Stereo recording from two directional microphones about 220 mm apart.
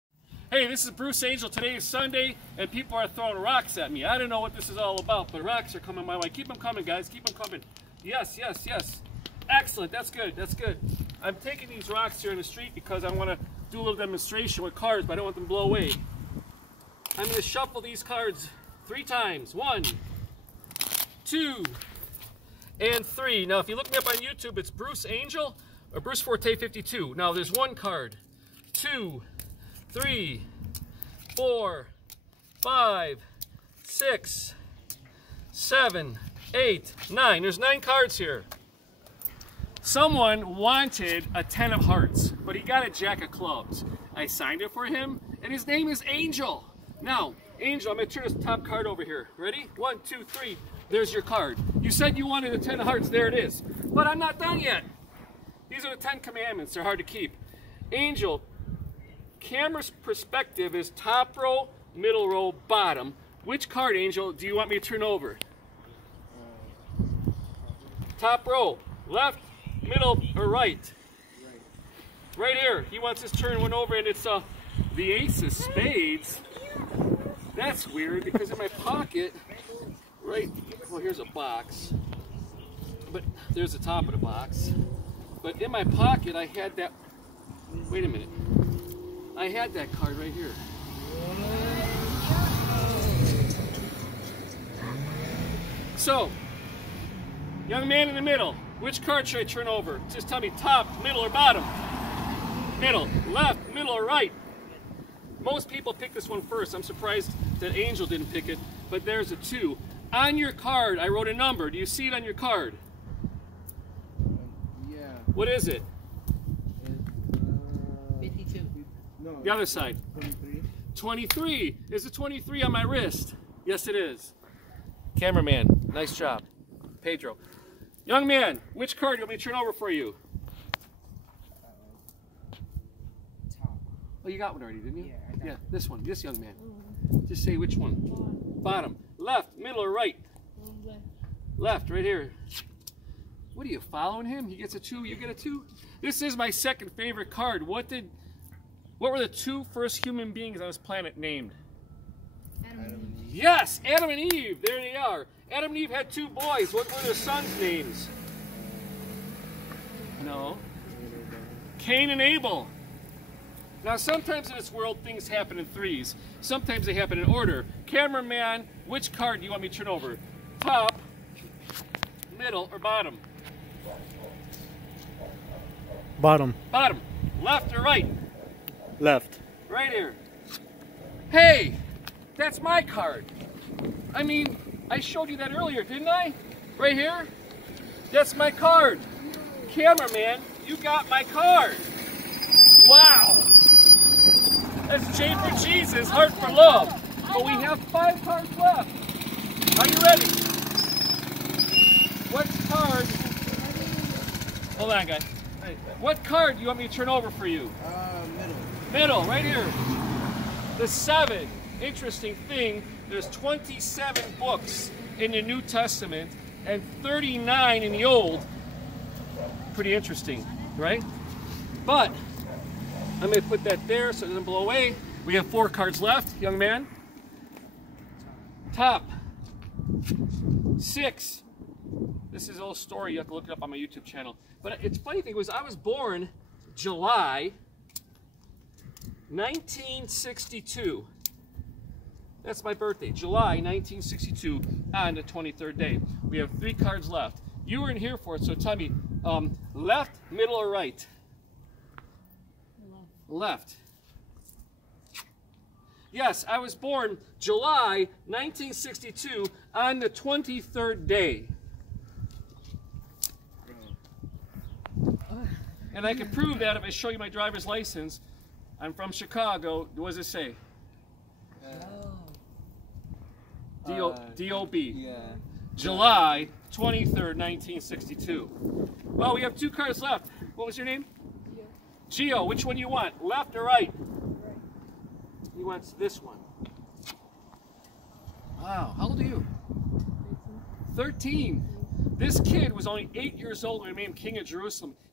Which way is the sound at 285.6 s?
5° left (ahead or behind).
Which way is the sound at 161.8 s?
5° right (ahead or behind).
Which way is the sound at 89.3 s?
Centre (ahead or behind).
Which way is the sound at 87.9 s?
5° left (ahead or behind).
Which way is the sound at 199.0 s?
30° right (ahead or behind).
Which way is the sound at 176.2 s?
5° right (ahead or behind).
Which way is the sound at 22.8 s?
5° right (ahead or behind).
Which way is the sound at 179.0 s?
5° right (ahead or behind).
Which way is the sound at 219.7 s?
Centre (ahead or behind).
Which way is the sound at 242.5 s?
Centre (ahead or behind).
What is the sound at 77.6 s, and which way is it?
Speech, 5° right (ahead or behind).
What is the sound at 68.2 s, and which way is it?
Speech, 5° right (ahead or behind).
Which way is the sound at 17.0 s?
5° right (ahead or behind).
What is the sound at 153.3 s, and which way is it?
Speech, centre (ahead or behind).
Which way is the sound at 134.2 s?
Centre (ahead or behind).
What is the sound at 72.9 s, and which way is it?
Speech, centre (ahead or behind).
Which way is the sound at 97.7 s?
Centre (ahead or behind).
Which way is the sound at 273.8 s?
5° right (ahead or behind).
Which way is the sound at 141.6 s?
Centre (ahead or behind).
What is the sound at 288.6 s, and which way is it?
Speech, centre (ahead or behind).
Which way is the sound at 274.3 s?
5° right (ahead or behind).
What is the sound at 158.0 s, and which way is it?
Vehicle, 45° right (ahead or behind).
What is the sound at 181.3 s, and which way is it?
Speech, centre (ahead or behind).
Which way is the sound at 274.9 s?
20° left (ahead or behind).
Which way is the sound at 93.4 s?
55° right (ahead or behind).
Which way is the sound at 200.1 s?
20° right (ahead or behind).